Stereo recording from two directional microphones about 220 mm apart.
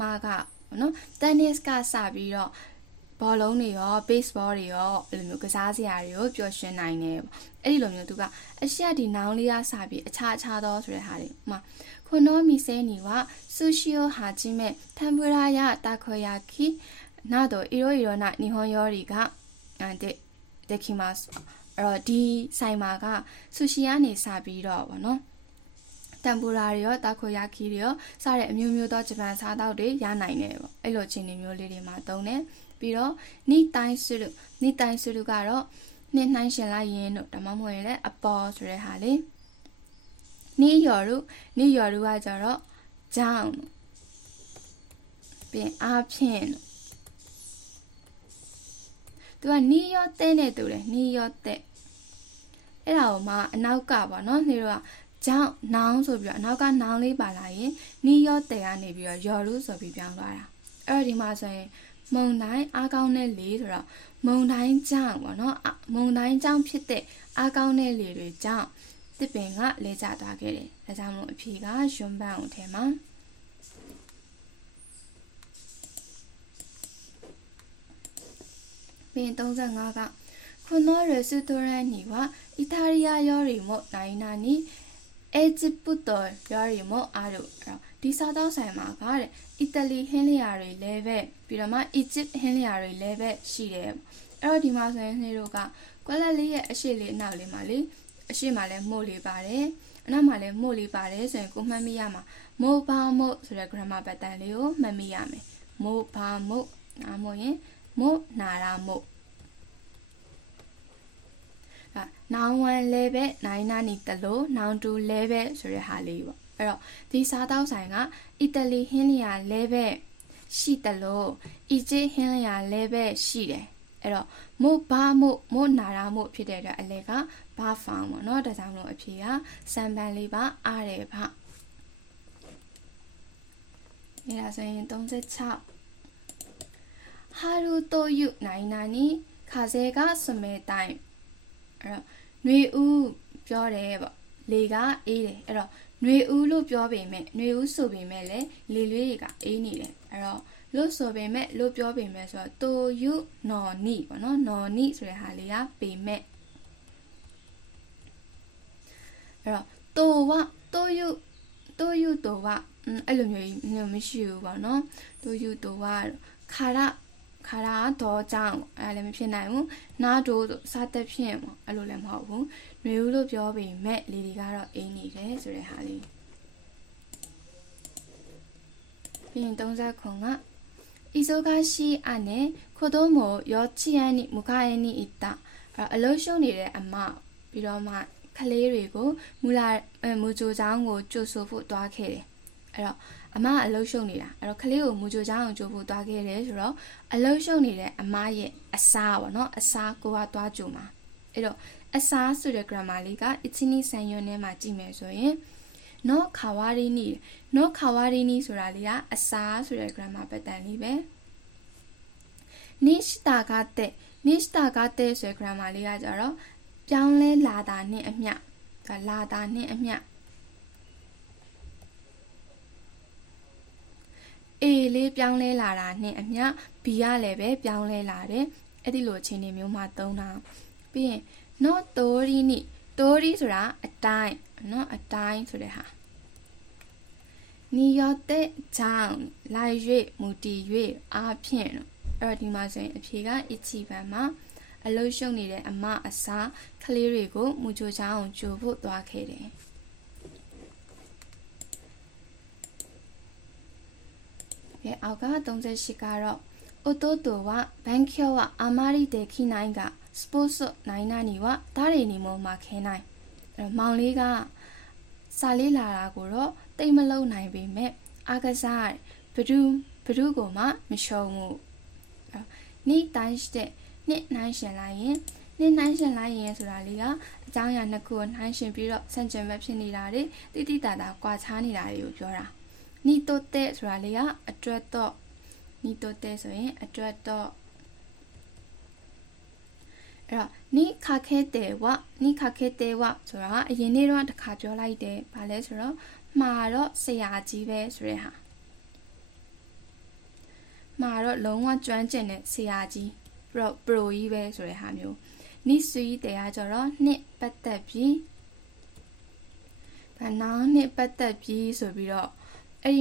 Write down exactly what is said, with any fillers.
ကနော်တန်နစ်ကစပြီးတော့ဘောလုံးတွေရော baseball တွေရောအဲ့လိုမျိုးကစားစရာတွေကိုပျော်ရွှင်နိုင်တယ်အဲ့ဒီလိုမျိုးသူကအရှက်ဒီနောင်လေးရစပြီးအခြားအခြားသောဆိုတဲ့ဟာတွေမှာခွန်တော်မီစဲနီကဆူရှီယိုဟာဂျီမဲ့တမ်ပူရာယတာခွေယာကီနာတော့အီရိုအီရိုနာနီဟွန်ယောရီကအဲ့တဲ့ဒက်ခီမတ်အဲ့တော့ဒီဆိုင်မှာကဆူရှီကနေစပြီးတော့ဗောနော်တမ်ပူရာတွေရောတာခွေယာကီတွေရောစတဲ့အမျိုးမျိုးသောဂျပန်စားတောက်တွေရနိုင်တယ်ဗောအဲ့လိုချင်းတွေမျိုးလေးတွေမှာတုံးတယ်ပြီးတော့နီတိုင်းဆူလူနီတိုင်းဆူလူကတော့နှစ်နှိုင်းရှင်လိုက်ရင်တို့ဒါမှမဟုတ်ရင်လည်းအပေါ်ဆိုတဲ့ဟာလေနီယော်ရုနီယော်ရုကကြတော့ဂျောင်းပြင်အားဖြင့်သူကနီယောတဲ့နဲ့တူတယ်နီယောတဲ့အဲ့ဒါကိုမှအနောက်ကပေါ့နော်နေတော့ဂျောင်းနောင်ဆိုပြီးတော့အနောက်ကနောင်လေးပါလာရင်နီယောတဲ့ကနေပြီးတော့ယော်ရုဆိုပြီးပြောင်းသွားတာအဲ့တော့ဒီမှာဆိုရင်မုံတိုင်းအားကောင်းတဲ့လေဆိုတော့မုံတိုင်းကြောင့်ပေါ့နော်မုံတိုင်းကြောင့်ဖြစ်တဲ့အားကောင်းတဲ့လေတွေကြောင့်တစ်ပင်ကလဲကျသွားခဲ့တယ်ဒါကြောင့်မို့အဖြေကရွန်ပန်အောင်ထဲမှာပင်သုံးဆယ့်ငါးကခွန်တော်ရစတိုရန်နီကအီတာလီယာရောရီမို့နိုင်နာနီအေဂျစ်ပုတော်ရောရီမို့အားတို့ဒီစားသောက်ဆိုင်မှာကတဲ့အီတလီဟင်းလျာတွေလဲပဲပြီးတော့မှအီဂျစ်ဟင်းလျာတွေလဲပဲရှိတယ်အဲ့တော့ဒီမှာဆိုရင်နေ့တို့ကကွက်လက်လေးရဲ့အရှိလေးအနောက်လေးမှာလေအရှိမှာလည်းမို့လေးပါတယ်အနောက်မှာလည်းမို့လေးပါတယ်ဆိုရင်ကိုမှတ်မိရမှာမို့ဘာမို့ဆိုတဲ့ grammar pattern လေးကိုမှတ်မိရမယ်မို့ဘာမို့နာမို့ရင်မို့နာရာမို့အာနောင်ဝန်လဲပဲနိုင်နာနီတလို့နောင်တူလဲပဲဆိုတဲ့ဟာလေးပေါ့အဲ့တော့ဒီစားတောက်ဆိုင်ကအီတလီဟင်းလျာလဲပဲရှိတယ်လို့အီဂျစ်ဟင်းလျာလဲပဲရှိတယ်အဲ့တော့မို့ဘာမို့မို့နာရာမို့ဖြစ်တဲ့အတွက်အလဲကဘာဖောင်းပေါ့နော်ဒါကြောင့်မလို့အဖြေကစံပန်လေးပါအားတယ်ဗျအဲ့ဒါဆိုရင်သုံးဆယ့်ခြောက်ဟာရူတိုယုနိုင်နာနီခါဆဲကစမဲတိုင်းအဲ့တော့ຫນွေဦးပြောတယ်ပေါ့လေကအေးတယ်အဲ့တော့ຫນွေဦးလို့ပြောပေမဲ့ຫນွေဦးဆိုပေမဲ့လည်းလေလေးတွေကအေးနေတယ်အဲ့တော့လို့ဆိုပေမဲ့လို့ပြောပေမဲ့ဆိုတော့တိုယုနော်နီပေါ့နော်နော်နီဆိုတဲ့ဟာလေးကပေမဲ့ အဲ့တော့တိုဝတိုယုတိုယုတိုဝအဲ့လိုမျိုးမျိုးမရှိဘူးပေါ့နော်တိုယုတိုဝခါရခါရတော့ကြောင့်အဲ့လည်းမဖြစ်နိုင်ဘူးနားတိုးစားသက်ဖြင့်အဲ့လိုလည်းမဟုတ်ဘူးຫນွေဦးလို့ပြောပေမဲ့လေဒီကတော့အင်းနေတယ်ဆိုတဲ့ဟာလေးပြီးရင်သုံးဆခုက忙しい姉子供を幼稚園に迎えに行ったအလုံးရှုံနေတဲ့အမပြီးတော့မှကလေးတွေကိုမူလာမူဂျိုချောင်းကိုကြိုဆိုဖို့တွားခဲ့တယ်အဲ့တော့အမအလုံးရှုံနေတာအဲ့တော့ကလေးကိုမူဂျိုချောင်းကိုကြိုဖို့တွားခဲ့တယ်ဆိုတော့အလုံးရှုံနေတဲ့အမရဲ့အစားပေါ့နော်အစားကိုကတွားကြိုမှာအဲ့တော့အစားဆိုတဲ့ grammar လေးက ichini sanyo နဲ့မှာကြည့်မယ်ဆိုရင်no kawarini no kawarini ဆိုတာလေးကအစားဆိုတဲ့ grammar pattern လေးပဲနိရှတာကတဲ့နိရှတာကတဲ့ဆိုတဲ့ grammar လေးကကြတော့ပြောင်းလဲလာတာနဲ့အမျှဒါလာတာနဲ့အမျှA လေးပြောင်းလဲလာတာနဲ့အမျှ B ကလည်းပဲပြောင်းလဲလာတယ်အဲ့ဒီလိုအခြေအနေမျိုးမှာသုံးတာပြီးရင် no torini tori ဆိုတာအတိုင်းเนาะအတိုင်းဆိုတဲ့ဟာနိယောတဲ့ကြောင့်လိုက်၍မူတည်၍အားဖြင့်အဲ့တော့ဒီမှာဆိုရင်အဖြေက ichi ဘန်မှာအလုံးရှုံနေတဲ့အမအစားကလေးတွေကိုမူဂျိုချောင်းအောင်ကြိုဖို့သွားခဲ့တယ်ကဲအောက်ကသုံးဆရှစ်ကတော့弟は勉強はあまりできないがスポーツないなには誰にも負けないမောင်လေးကစာလေးလာတာကိုတော့တိတ်မလုံးနိုင်ပေမဲ့အာကစားဘဒူဘဒူကိုမှမရှုံးဘူးနိတိုင်းတဲ့နှစ်နိုင်ရှင်လိုက်ရင်နှစ်နိုင်ရှင်လိုက်ရင်ဆိုတာလေးကအကြောင်းအရာနှစ်ခုကိုနိုင်ရှင်ပြီးတော့ဆန့်ကျင်ဘက်ဖြစ်နေတာတွေတိတိတတာကွာခြားနေတာတွေကိုပြောတာနိတိုတဲ့ဆိုတာလေးကအတွက်တော့နိတိုတဲ့ဆိုရင်အတွက်တော့အဲ့တော့နိခါခဲတဲ့ဝနိခါခဲတဲ့ဝဆိုတာအရင်နေ့တော့တစ်ခါပြောလိုက်တယ်ဗာလဲဆိုတော့မှာတော့ဆရာကြီးပဲဆိုတဲ့ဟာမှာတော့လုံးဝကျွမ်းကျင်တဲ့ဆရာကြီးပရိုပရိုကြီးပဲဆိုတဲ့ဟာမျိုးနိဆွေတရားကြတော့နှစ်ပတ်သက်ပြီးဘာနောင်းနှစ်ပတ်သက်ပြီးဆိုပြီးတော့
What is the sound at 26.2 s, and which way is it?
Speech, 45° right (ahead or behind).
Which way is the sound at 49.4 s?
45° right (ahead or behind).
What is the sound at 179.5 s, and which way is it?
A woman's voice, 45° right (ahead or behind).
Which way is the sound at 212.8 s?
45° right (ahead or behind).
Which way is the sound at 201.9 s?
40° right (ahead or behind).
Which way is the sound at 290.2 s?
45° right (ahead or behind).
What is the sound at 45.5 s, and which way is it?
Speech, 45° right (ahead or behind).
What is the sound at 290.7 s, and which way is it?
A woman's voice, 45° right (ahead or behind).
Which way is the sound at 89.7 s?
45° right (ahead or behind).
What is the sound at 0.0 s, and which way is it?
A woman's voice, 45° right (ahead or behind).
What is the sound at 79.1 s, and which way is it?
A woman's voice, 45° right (ahead or behind).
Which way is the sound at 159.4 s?
45° right (ahead or behind).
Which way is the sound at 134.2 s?
45° right (ahead or behind).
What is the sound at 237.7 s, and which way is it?
A woman's voice, 40° right (ahead or behind).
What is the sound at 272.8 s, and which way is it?
A woman's voice, 45° right (ahead or behind).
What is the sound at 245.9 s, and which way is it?
A woman's voice, 40° right (ahead or behind).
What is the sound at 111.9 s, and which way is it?
A woman's voice, 45° right (ahead or behind).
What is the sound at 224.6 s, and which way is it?
A woman's voice, 45° right (ahead or behind).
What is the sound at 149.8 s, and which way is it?
Speech, 45° right (ahead or behind).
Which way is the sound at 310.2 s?
45° right (ahead or behind).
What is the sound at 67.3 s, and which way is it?
A woman's voice, 40° right (ahead or behind).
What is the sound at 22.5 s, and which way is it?
Speech, 40° right (ahead or behind).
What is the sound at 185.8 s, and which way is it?
A woman's voice, 45° right (ahead or behind).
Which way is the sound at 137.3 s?
45° right (ahead or behind).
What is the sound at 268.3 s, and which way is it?
A woman's voice, 45° right (ahead or behind).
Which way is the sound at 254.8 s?
45° right (ahead or behind).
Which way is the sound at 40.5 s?
45° right (ahead or behind).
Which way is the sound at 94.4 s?
45° right (ahead or behind).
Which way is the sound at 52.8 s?
45° right (ahead or behind).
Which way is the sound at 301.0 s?
45° right (ahead or behind).